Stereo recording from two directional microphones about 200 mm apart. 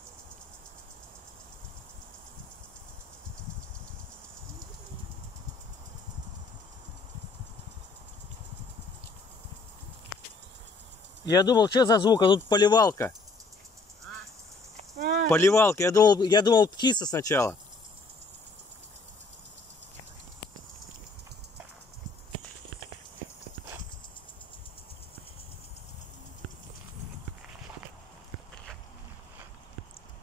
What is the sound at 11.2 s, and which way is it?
Speech, 20° left (ahead or behind).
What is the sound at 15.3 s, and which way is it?
Speech, 15° left (ahead or behind).